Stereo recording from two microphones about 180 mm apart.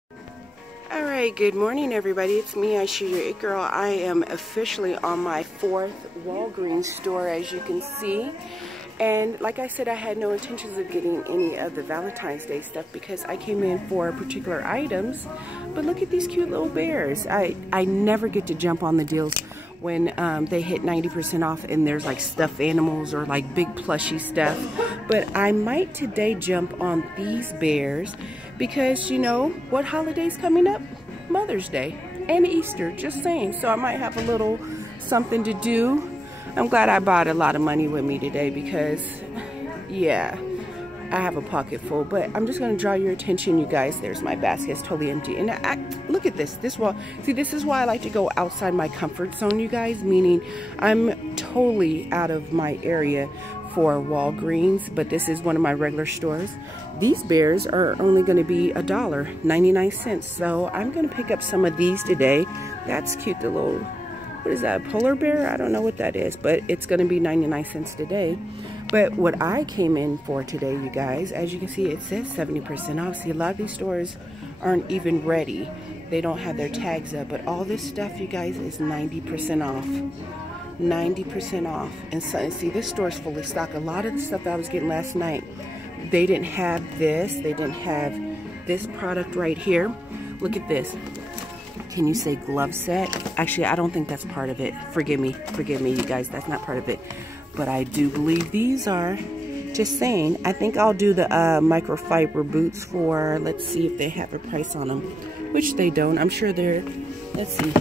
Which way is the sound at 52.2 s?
20° right (ahead or behind).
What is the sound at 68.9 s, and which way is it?
Speech, 10° right (ahead or behind).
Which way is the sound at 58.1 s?
15° right (ahead or behind).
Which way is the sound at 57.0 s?
20° right (ahead or behind).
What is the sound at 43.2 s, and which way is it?
Speech, 10° right (ahead or behind).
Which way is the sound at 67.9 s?
20° right (ahead or behind).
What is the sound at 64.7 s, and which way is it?
Speech, 10° right (ahead or behind).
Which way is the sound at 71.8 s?
5° right (ahead or behind).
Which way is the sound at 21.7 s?
10° right (ahead or behind).